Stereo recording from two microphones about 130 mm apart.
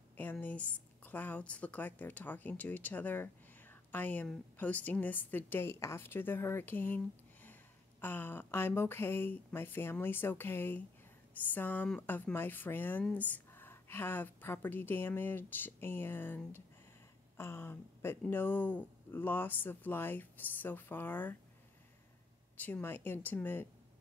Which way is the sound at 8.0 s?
15° left (ahead or behind).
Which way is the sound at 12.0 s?
15° left (ahead or behind).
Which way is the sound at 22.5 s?
15° left (ahead or behind).